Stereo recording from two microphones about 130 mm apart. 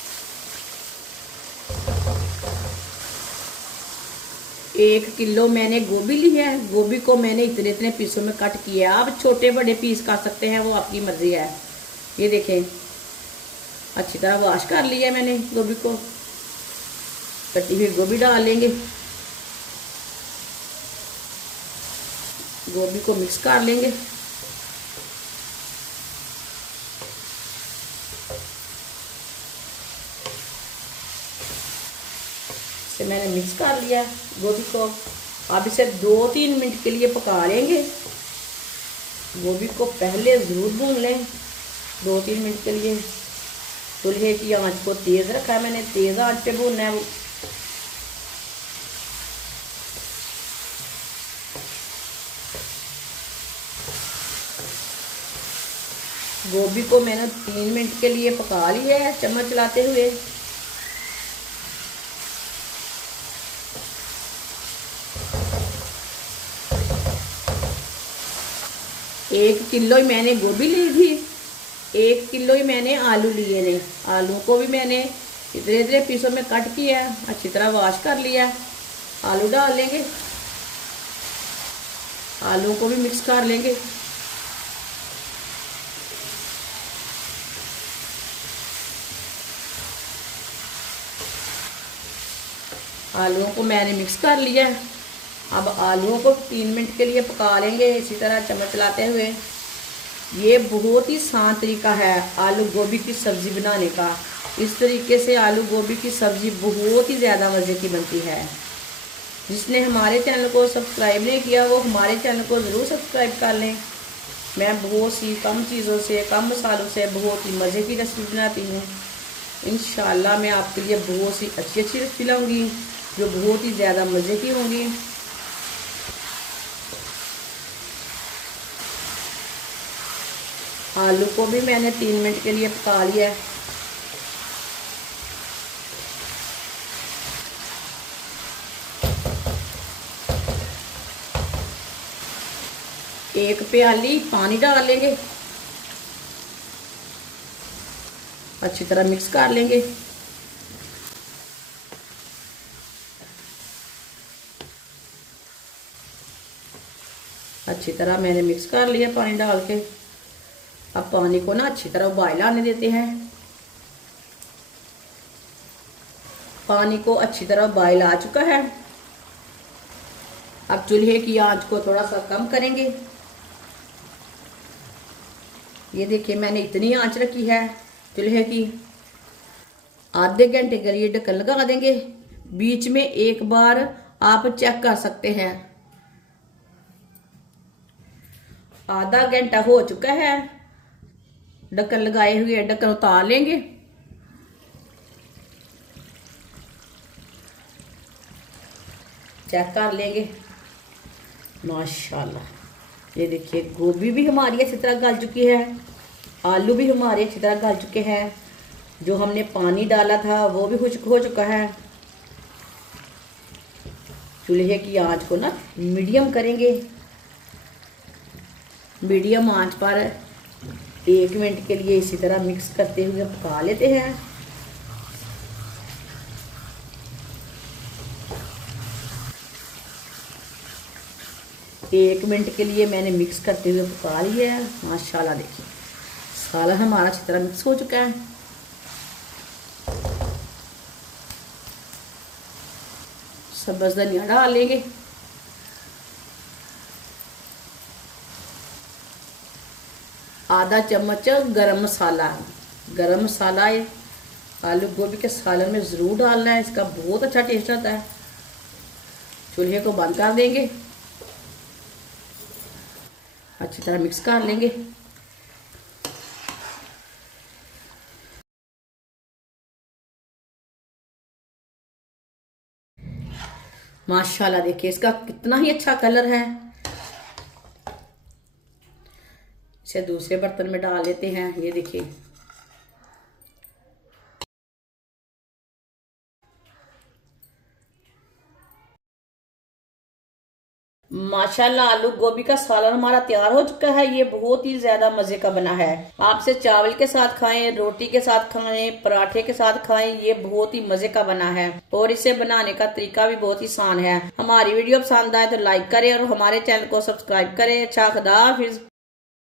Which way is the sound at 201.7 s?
75° left (ahead or behind).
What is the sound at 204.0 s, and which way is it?
Speech, 90° left.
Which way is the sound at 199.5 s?
90° left.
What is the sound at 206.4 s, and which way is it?
A woman's voice, 80° left.